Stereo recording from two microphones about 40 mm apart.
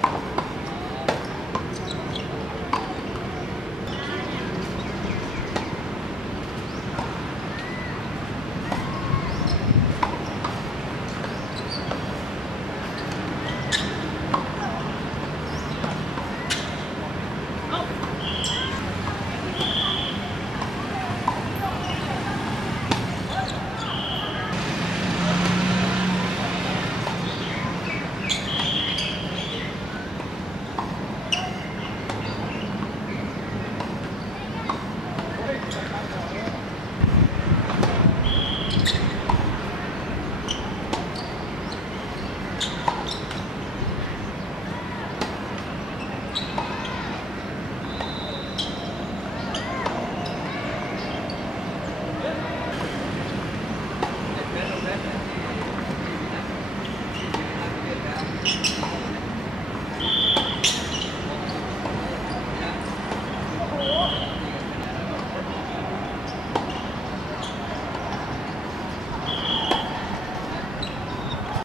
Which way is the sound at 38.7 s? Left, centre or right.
Centre.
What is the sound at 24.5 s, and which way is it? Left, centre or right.
Vehicle, centre.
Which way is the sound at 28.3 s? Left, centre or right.
Centre.